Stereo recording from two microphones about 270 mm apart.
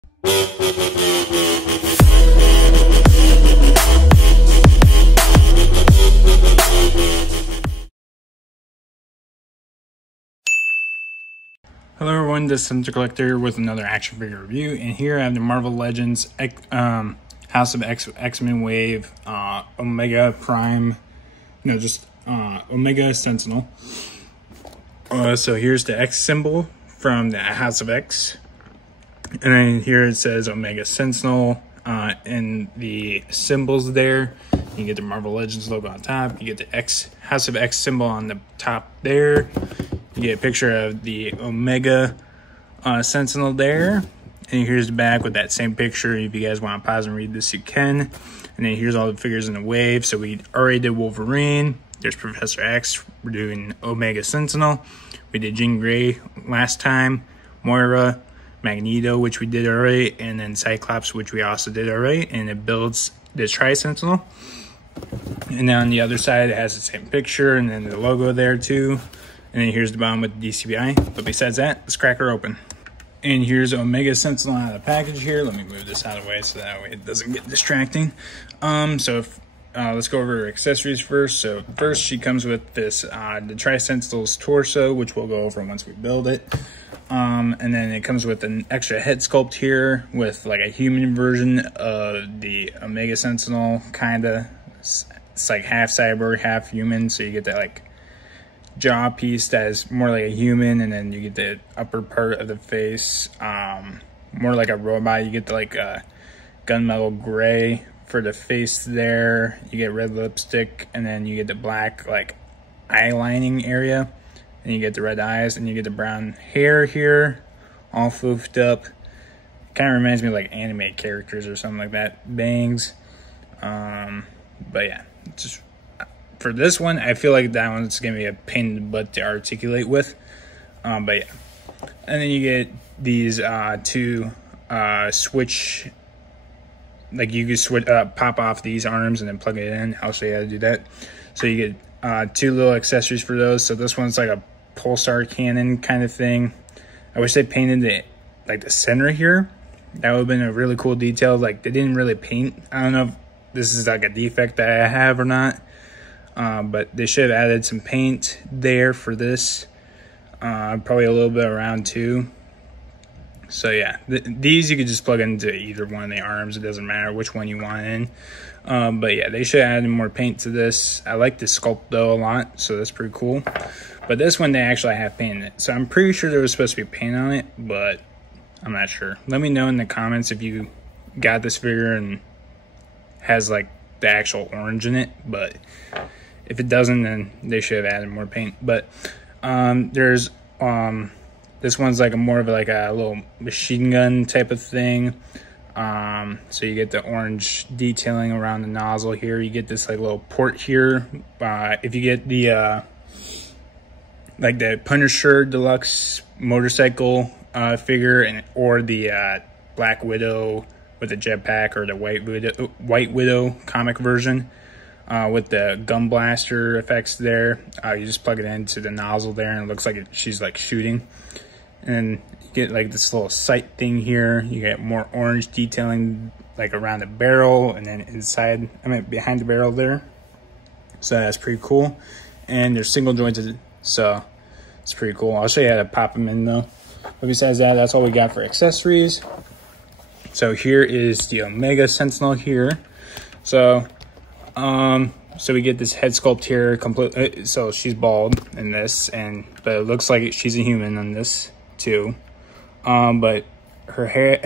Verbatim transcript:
Hello everyone, this is Sensor Collector with another action figure review, and here I have the Marvel Legends um, House of X X-Men Wave uh, Omega Prime, no, just uh, Omega Sentinel. Uh, so here's the X symbol from the House of X, and then here it says Omega Sentinel, uh, and the symbols there. You get the Marvel Legends logo on top. You get the X House of X symbol on the top there. You get a picture of the Omega uh, Sentinel there. And here's the back with that same picture. If you guys want to pause and read this, you can. And then here's all the figures in the wave. So we already did Wolverine. There's Professor X. We're doing Omega Sentinel. We did Jean Grey last time. Moira, Magneto, which we did already. And then Cyclops, which we also did already. And it builds the Tri-Sentinel. And then on the other side, it has the same picture. And then the logo there too. And then here's the bottom with the D C B I. But besides that, let's crack her open. And here's Omega Sentinel out of the package here. Let me move this out of the way so that way it doesn't get distracting. Um, so if, uh, let's go over her accessories first. So first she comes with this, uh, the Tri-Sentinel's torso, which we'll go over once we build it. Um, and then it comes with an extra head sculpt here with like a human version of the Omega Sentinel, kinda. It's, it's like half cyborg, half human. So you get that like jaw piece that is more like a human, and then you get the upper part of the face um more like a robot. You get the like uh gunmetal gray for the face there. You get red lipstick, and then you get the black like eye lining area, and you get the red eyes, and you get the brown hair here all foofed up. Kind of reminds me of like anime characters or something like that. Bangs. Um but yeah, just for this one, I feel like that one's going to be a pain in the butt to articulate with. Um, but yeah. And then you get these uh, two uh, switch, like you can switch, uh, pop off these arms and then plug it in. I'll show you how to do that. So you get uh, two little accessories for those. So this one's like a pulsar cannon kind of thing. I wish they painted it like the center here. That would have been a really cool detail. Like they didn't really paint. I don't know if this is like a defect that I have or not. Um, but they should have added some paint there for this, uh, probably a little bit around too. So yeah, th these you could just plug into either one of the arms. It doesn't matter which one you want in. Um, but yeah, they should have added more paint to this. I like the sculpt though a lot, so that's pretty cool. But this one they actually have paint in it, so I'm pretty sure there was supposed to be paint on it, but I'm not sure. Let me know in the comments if you got this figure and has like the actual orange in it, but if it doesn't, then they should have added more paint. But um, there's um, this one's like a more of like a little machine gun type of thing. Um, so you get the orange detailing around the nozzle here. You get this like little port here. Uh, if you get the uh, like the Punisher Deluxe motorcycle uh, figure, and or the uh, Black Widow with the jetpack, or the White Widow, White Widow comic version. Uh, with the gun blaster effects there, uh, you just plug it into the nozzle there, and it looks like it, she's like shooting. And you get like this little sight thing here. You get more orange detailing like around the barrel, and then inside, I mean behind the barrel there. So that's pretty cool. And they're single jointed, so it's pretty cool. I'll show you how to pop them in though. But besides that, that's all we got for accessories. So here is the Omega Sentinel here. So Um, so we get this head sculpt here, complete. Uh, so she's bald in this, and but it looks like she's a human in this too. Um, but her hair.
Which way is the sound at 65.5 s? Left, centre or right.
Centre.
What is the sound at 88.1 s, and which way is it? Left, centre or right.
Speech, centre.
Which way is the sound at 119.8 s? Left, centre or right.
Centre.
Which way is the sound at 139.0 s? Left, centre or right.
Centre.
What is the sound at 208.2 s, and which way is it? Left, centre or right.
Speech, centre.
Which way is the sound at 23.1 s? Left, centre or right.
Right.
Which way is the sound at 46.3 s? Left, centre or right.
Centre.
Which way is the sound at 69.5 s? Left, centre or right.
Centre.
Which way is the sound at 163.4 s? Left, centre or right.
Centre.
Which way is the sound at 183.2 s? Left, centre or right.
Centre.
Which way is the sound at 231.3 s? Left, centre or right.
Centre.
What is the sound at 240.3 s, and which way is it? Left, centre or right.
Speech, centre.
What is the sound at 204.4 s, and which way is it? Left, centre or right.
Speech, centre.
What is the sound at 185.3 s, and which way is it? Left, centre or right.
Speech, centre.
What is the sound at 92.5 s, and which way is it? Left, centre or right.
Speech, centre.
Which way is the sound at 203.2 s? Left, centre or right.
Right.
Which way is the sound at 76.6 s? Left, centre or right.
Centre.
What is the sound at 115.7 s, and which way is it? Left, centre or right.
Speech, centre.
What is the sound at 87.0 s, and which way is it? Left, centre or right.
Speech, centre.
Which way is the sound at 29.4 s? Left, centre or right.
Centre.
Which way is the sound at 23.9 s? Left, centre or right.
Centre.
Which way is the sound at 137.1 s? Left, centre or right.
Centre.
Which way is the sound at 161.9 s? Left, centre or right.
Centre.